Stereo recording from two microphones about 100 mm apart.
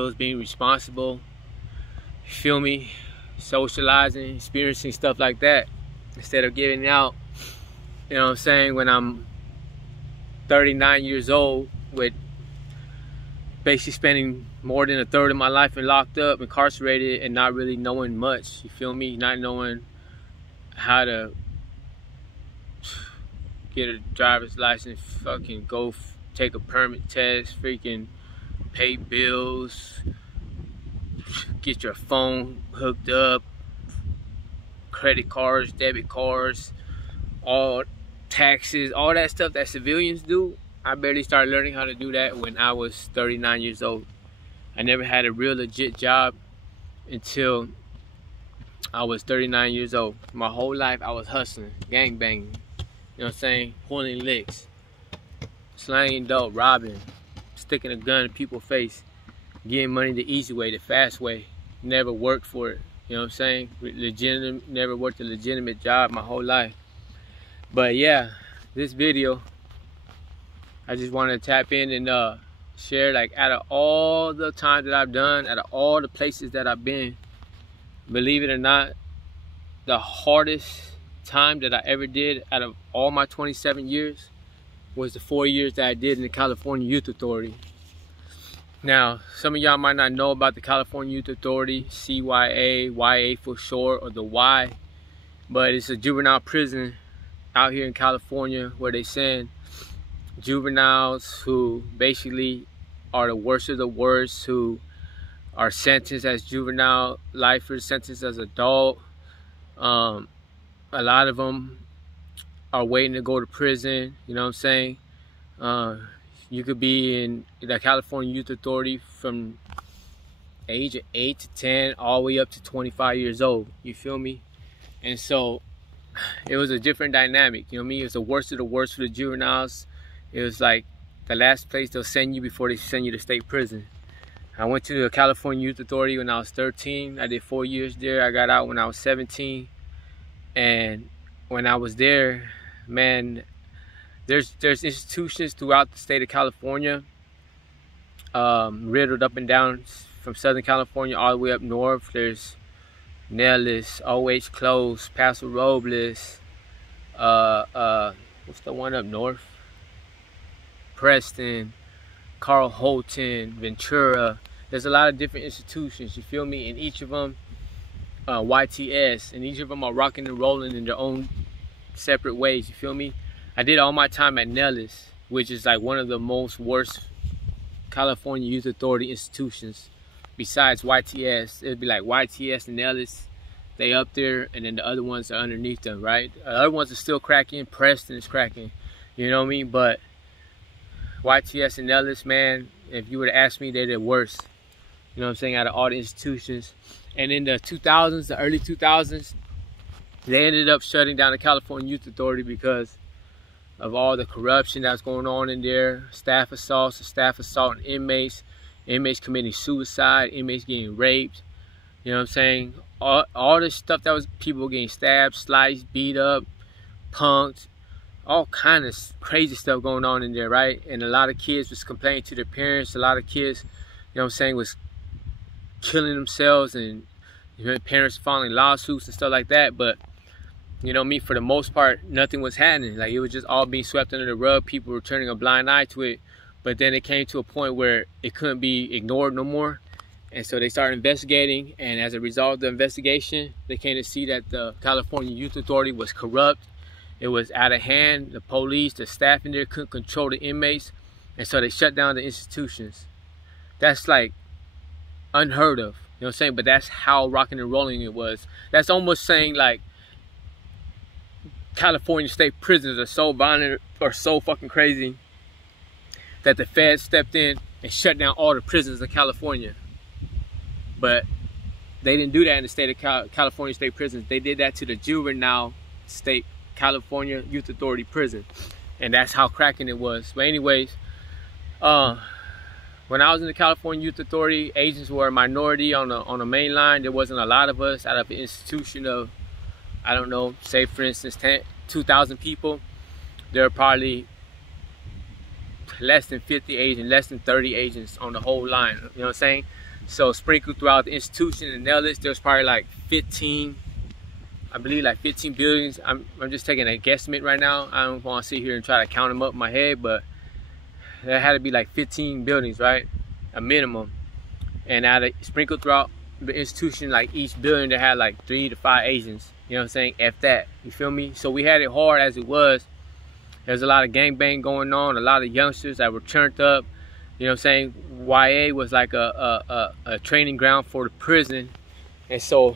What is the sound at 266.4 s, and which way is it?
Speech, 40° left (ahead or behind).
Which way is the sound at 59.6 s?
25° left (ahead or behind).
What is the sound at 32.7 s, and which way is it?
Speech, 50° left (ahead or behind).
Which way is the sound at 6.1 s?
35° left (ahead or behind).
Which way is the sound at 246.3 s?
40° left (ahead or behind).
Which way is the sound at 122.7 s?
35° left (ahead or behind).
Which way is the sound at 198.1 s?
40° left (ahead or behind).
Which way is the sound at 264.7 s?
25° left (ahead or behind).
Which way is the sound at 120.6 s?
45° left (ahead or behind).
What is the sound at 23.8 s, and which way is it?
Speech, 55° left (ahead or behind).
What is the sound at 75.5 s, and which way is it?
Speech, 40° left (ahead or behind).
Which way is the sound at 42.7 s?
45° left (ahead or behind).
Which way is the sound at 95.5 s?
45° left (ahead or behind).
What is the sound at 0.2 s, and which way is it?
Speech, 85° left.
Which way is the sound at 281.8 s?
40° left (ahead or behind).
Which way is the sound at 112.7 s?
40° left (ahead or behind).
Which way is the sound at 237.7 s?
55° left (ahead or behind).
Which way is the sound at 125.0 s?
45° left (ahead or behind).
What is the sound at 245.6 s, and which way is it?
Speech, 60° left (ahead or behind).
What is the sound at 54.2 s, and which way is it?
Speech, 60° left (ahead or behind).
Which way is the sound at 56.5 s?
40° left (ahead or behind).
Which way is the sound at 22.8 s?
60° left (ahead or behind).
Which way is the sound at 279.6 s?
35° left (ahead or behind).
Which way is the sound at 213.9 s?
55° left (ahead or behind).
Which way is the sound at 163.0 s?
55° left (ahead or behind).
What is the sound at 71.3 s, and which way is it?
Speech, 50° left (ahead or behind).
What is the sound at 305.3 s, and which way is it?
Speech, 45° left (ahead or behind).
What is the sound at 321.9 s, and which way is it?
Speech, 70° left (ahead or behind).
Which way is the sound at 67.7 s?
25° left (ahead or behind).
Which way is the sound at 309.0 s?
30° left (ahead or behind).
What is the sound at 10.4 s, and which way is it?
Speech, 50° left (ahead or behind).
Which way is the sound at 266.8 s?
60° left (ahead or behind).